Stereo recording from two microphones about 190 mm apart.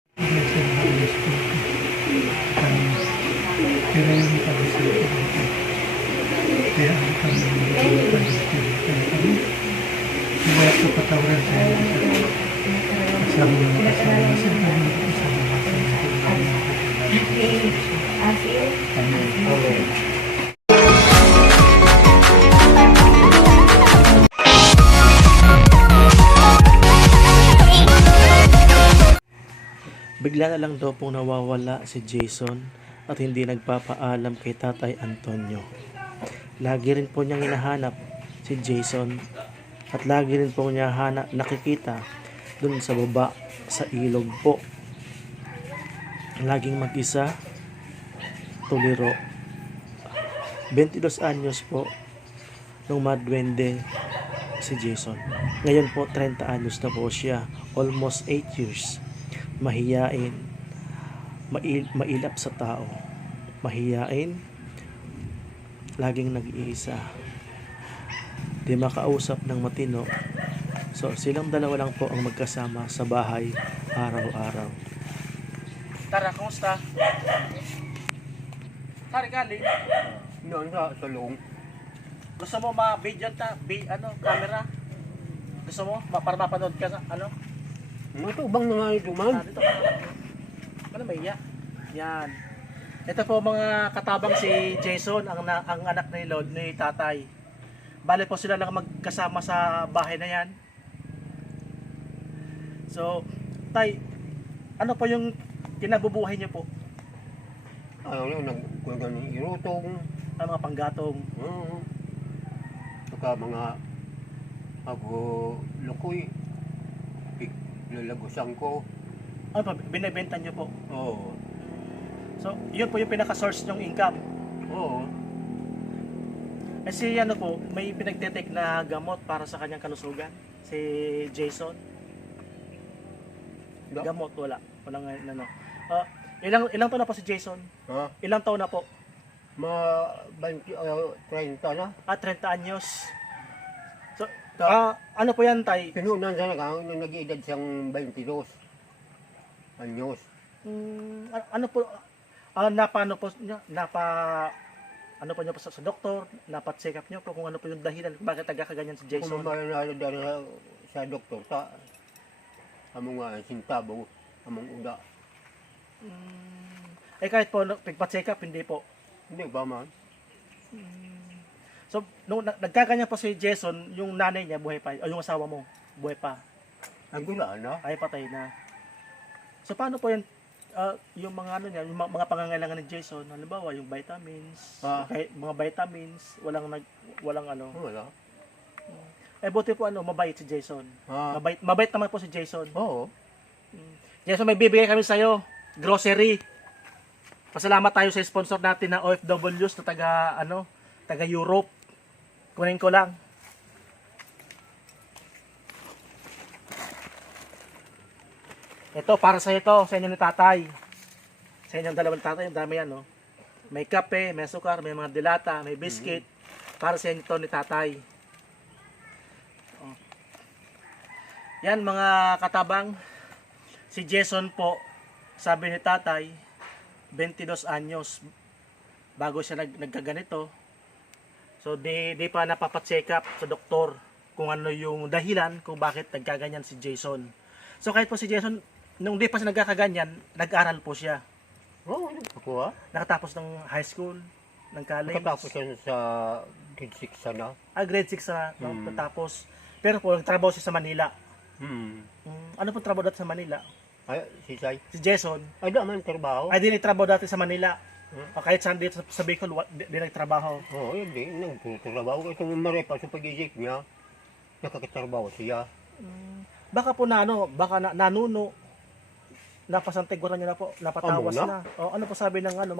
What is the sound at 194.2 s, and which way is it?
A man's voice, 10° right (ahead or behind).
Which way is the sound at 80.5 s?
10° right (ahead or behind).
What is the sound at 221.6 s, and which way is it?
A man's voice, centre (ahead or behind).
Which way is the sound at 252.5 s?
15° right (ahead or behind).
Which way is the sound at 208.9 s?
Centre (ahead or behind).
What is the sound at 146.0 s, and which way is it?
Speech, 15° left (ahead or behind).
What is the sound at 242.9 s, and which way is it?
Speech, 10° right (ahead or behind).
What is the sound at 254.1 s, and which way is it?
A man's voice, 5° left (ahead or behind).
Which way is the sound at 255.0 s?
20° right (ahead or behind).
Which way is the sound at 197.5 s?
5° left (ahead or behind).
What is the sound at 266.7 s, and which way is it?
A man's voice, 15° right (ahead or behind).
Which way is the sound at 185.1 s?
Centre (ahead or behind).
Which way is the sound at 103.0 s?
Centre (ahead or behind).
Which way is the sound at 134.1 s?
Centre (ahead or behind).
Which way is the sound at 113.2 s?
10° left (ahead or behind).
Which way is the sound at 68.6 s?
Centre (ahead or behind).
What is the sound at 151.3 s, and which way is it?
Speech, 5° right (ahead or behind).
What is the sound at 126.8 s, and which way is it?
Speech, centre (ahead or behind).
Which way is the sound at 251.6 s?
5° left (ahead or behind).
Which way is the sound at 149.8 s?
15° left (ahead or behind).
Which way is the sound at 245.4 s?
10° left (ahead or behind).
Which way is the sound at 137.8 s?
15° left (ahead or behind).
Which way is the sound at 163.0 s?
5° left (ahead or behind).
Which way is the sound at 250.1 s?
15° right (ahead or behind).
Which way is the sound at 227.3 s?
Centre (ahead or behind).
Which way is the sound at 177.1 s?
15° left (ahead or behind).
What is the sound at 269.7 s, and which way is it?
A man's voice, 20° right (ahead or behind).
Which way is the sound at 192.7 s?
15° left (ahead or behind).